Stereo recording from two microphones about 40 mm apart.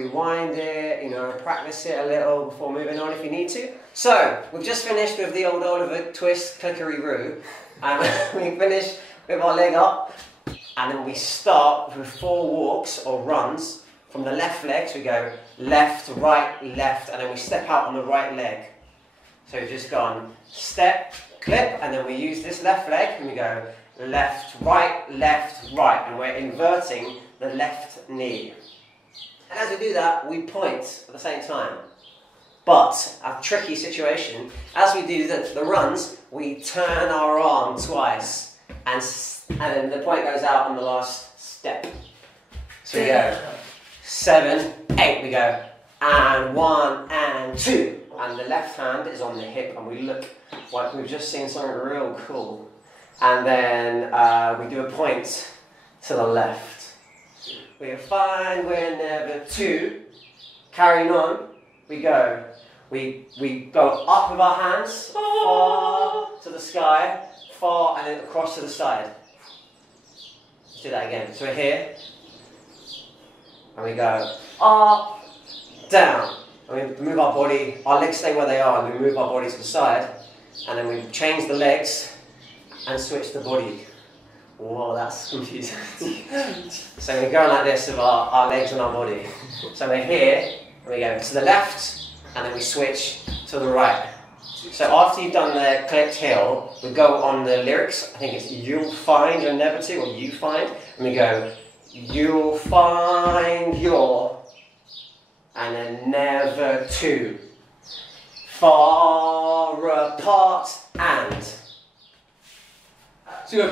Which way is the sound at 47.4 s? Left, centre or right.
Left.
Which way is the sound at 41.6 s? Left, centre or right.
Left.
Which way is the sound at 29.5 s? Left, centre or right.
Centre.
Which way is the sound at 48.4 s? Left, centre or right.
Left.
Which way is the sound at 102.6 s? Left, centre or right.
Left.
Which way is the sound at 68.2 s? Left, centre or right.
Centre.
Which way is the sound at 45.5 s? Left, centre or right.
Centre.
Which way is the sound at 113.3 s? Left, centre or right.
Centre.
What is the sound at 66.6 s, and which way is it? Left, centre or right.
Speech, left.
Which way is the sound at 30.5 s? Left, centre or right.
Left.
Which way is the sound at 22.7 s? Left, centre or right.
Centre.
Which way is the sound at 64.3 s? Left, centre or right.
Left.